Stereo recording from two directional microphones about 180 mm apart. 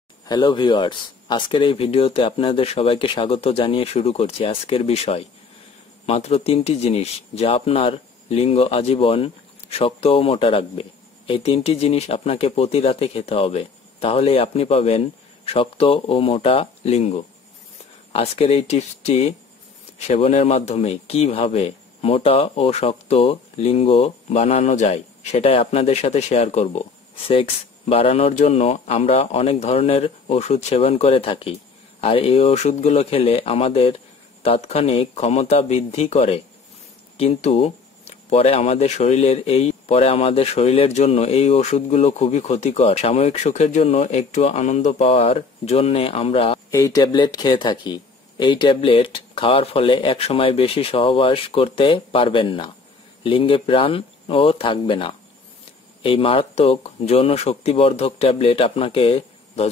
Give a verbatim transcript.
Hello viewers, আজকের এই ভিডিওতে আপনাদের সবাইকে স্বাগত জানিয়ে শুরু করছি আজকের বিষয়। মাত্র তিনটি জিনিস যা আপনার লিঙ্গ আজীবন শক্ত ও মোটা রাখবে। এই তিনটি জিনিস আপনাকে প্রতি রাতে খেতে হবে, তাহলেই আপনি পাবেন শক্ত ও মোটা লিঙ্গ। আজকের এই টিপসটি সেবনের মাধ্যমে কিভাবে মোটা ও শক্ত লিঙ্গ বানানো যায় সেটাই আপনাদের সাথে শেয়ার করব। সেক্স বাড়ানোর জন্য আমরা অনেক ধরনের ওষুধ সেবন করে থাকি, আর এই ওষুধগুলো খেলে আমাদের তাৎক্ষণিক ক্ষমতা বৃদ্ধি করে, কিন্তু পরে আমাদের শরীরের এই পরে আমাদের শরীরের জন্য এই ওষুধগুলো খুবই ক্ষতিকর। সাময়িক সুখের জন্য একটু আনন্দ পাওয়ার জন্য আমরা এই ট্যাবলেট খেয়ে থাকি। এই ট্যাবলেট খাওয়ার ফলে এক সময় বেশি সহবাস করতে পারবেন না, লিঙ্গে প্রাণও থাকবে না। এই মারাত্মক যৌন শক্তিবর্ধক ট্যাবলেট আপনাকে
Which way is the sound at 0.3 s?
25° left (ahead or behind).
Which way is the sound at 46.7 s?
20° left (ahead or behind).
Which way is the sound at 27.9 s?
35° left (ahead or behind).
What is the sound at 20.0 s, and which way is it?
A man's voice, 35° left (ahead or behind).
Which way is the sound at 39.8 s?
35° left (ahead or behind).